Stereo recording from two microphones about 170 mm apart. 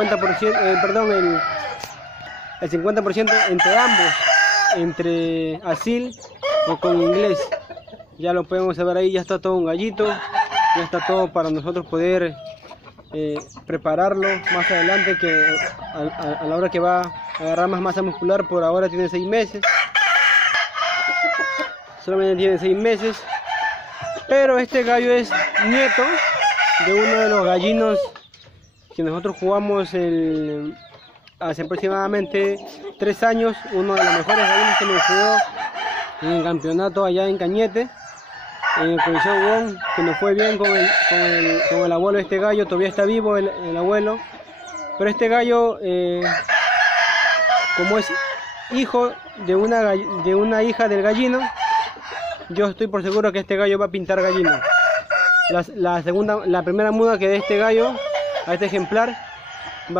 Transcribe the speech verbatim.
cincuenta por ciento, eh, perdón, el, el cincuenta por ciento entre ambos, entre asil o con inglés. Ya lo podemos ver ahí, ya está todo un gallito, ya está todo para nosotros poder eh, prepararlo más adelante, que a, a, a la hora que va a agarrar más masa muscular. Por ahora tiene seis meses, solamente tiene seis meses, pero este gallo es nieto de uno de los gallinos que nosotros jugamos el, hace aproximadamente tres años, uno de los mejores gallinos que nos jugó en el campeonato allá en Cañete, en el Coliseo Wong, que nos fue bien con el, con el, con el abuelo de este gallo. Todavía está vivo el, el abuelo, pero este gallo, eh, como es hijo de una, de una hija del gallino, yo estoy por seguro que este gallo va a pintar gallino. La, la, segunda, la primera muda que de este gallo, a este ejemplar,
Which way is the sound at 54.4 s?
80° right.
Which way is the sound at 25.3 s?
85° right.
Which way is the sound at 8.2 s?
Centre (ahead or behind).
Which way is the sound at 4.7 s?
Centre (ahead or behind).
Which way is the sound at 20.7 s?
5° left (ahead or behind).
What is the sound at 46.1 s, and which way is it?
Chicken, 65° right (ahead or behind).